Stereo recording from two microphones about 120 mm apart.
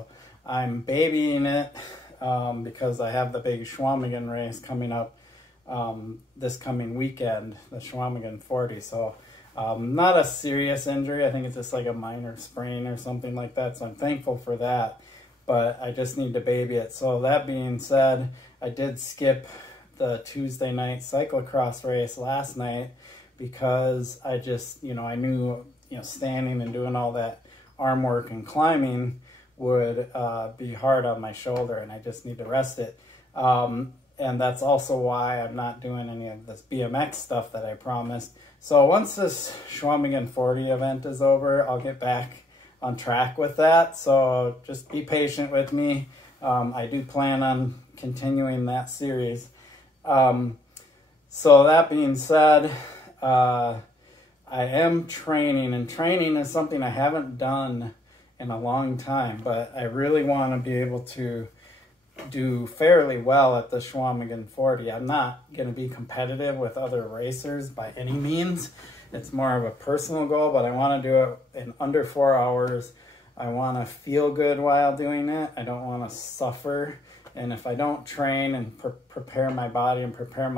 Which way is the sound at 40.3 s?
30° left (ahead or behind).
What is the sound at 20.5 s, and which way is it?
Speech, 30° left (ahead or behind).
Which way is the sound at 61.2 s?
20° left (ahead or behind).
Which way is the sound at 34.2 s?
30° left (ahead or behind).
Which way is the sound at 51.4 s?
25° left (ahead or behind).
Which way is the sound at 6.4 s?
30° left (ahead or behind).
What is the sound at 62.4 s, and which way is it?
Speech, 25° left (ahead or behind).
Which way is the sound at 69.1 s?
25° left (ahead or behind).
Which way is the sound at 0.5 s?
30° left (ahead or behind).